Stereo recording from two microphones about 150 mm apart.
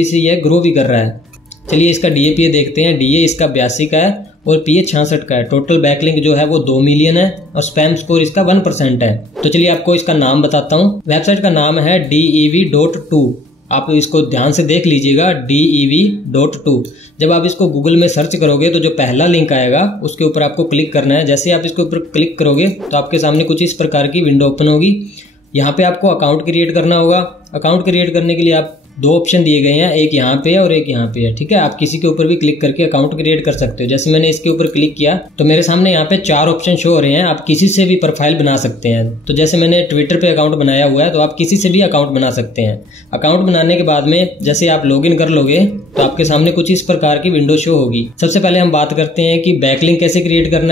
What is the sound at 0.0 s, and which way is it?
Speech, 50° left (ahead or behind).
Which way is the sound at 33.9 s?
50° left (ahead or behind).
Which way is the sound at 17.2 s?
50° left (ahead or behind).